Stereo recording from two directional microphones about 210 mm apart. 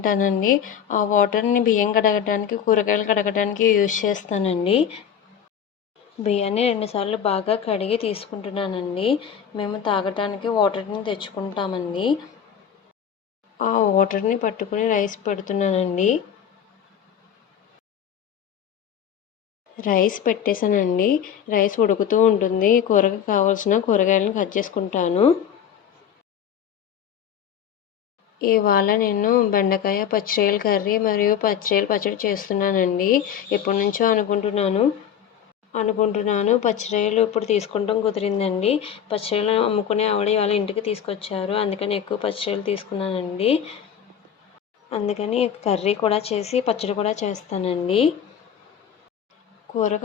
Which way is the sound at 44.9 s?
30° left (ahead or behind).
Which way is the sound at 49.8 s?
35° left (ahead or behind).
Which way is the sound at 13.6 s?
40° left (ahead or behind).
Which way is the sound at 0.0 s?
40° left (ahead or behind).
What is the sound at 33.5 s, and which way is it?
Speech, 45° left (ahead or behind).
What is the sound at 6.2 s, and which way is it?
A woman's voice, 30° left (ahead or behind).